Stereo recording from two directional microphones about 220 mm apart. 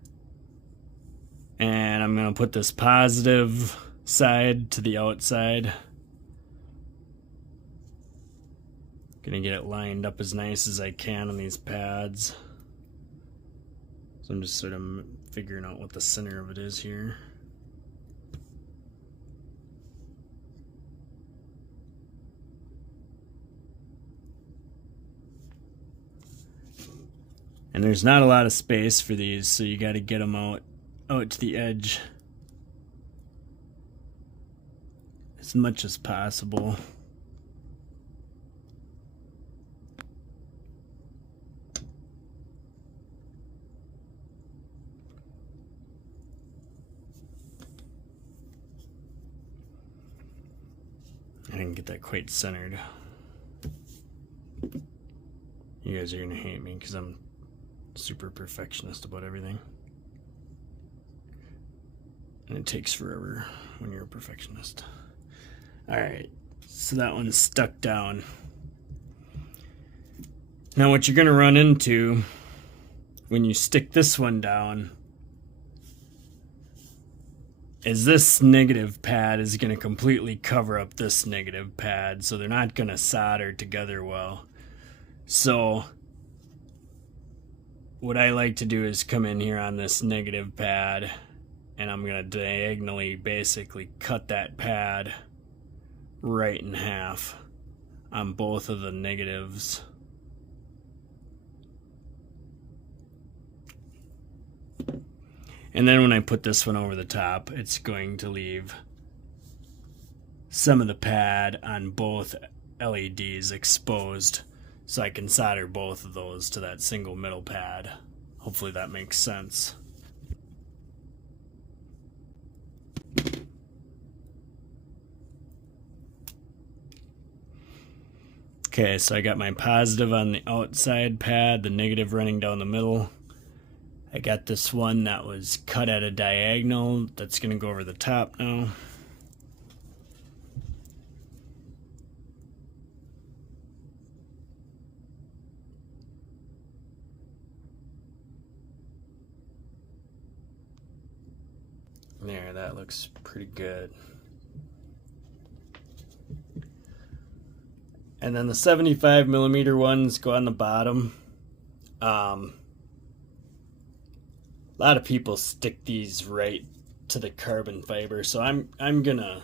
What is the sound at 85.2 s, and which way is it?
Speech, 25° right (ahead or behind).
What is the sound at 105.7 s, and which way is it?
Speech, 30° right (ahead or behind).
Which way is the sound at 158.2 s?
20° right (ahead or behind).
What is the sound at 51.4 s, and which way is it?
Speech, 30° right (ahead or behind).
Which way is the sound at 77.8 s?
40° right (ahead or behind).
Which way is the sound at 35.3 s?
40° right (ahead or behind).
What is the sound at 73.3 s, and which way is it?
Speech, 30° right (ahead or behind).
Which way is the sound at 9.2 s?
20° right (ahead or behind).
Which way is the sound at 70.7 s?
40° right (ahead or behind).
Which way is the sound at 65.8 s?
50° right (ahead or behind).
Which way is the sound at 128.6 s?
40° right (ahead or behind).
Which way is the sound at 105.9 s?
40° right (ahead or behind).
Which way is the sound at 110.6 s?
45° right (ahead or behind).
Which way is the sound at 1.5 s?
25° right (ahead or behind).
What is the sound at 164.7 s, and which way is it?
Speech, 25° right (ahead or behind).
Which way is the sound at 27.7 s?
40° right (ahead or behind).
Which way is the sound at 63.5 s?
20° right (ahead or behind).